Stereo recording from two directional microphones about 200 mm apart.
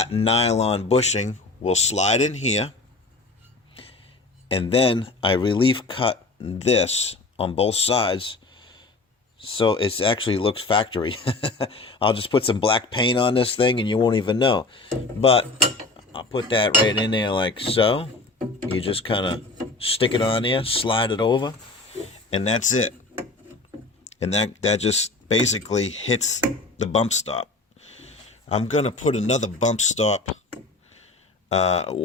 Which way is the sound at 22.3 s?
35° left (ahead or behind).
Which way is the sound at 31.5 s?
35° left (ahead or behind).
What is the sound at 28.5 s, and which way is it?
Speech, 35° left (ahead or behind).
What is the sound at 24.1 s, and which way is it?
Speech, 35° left (ahead or behind).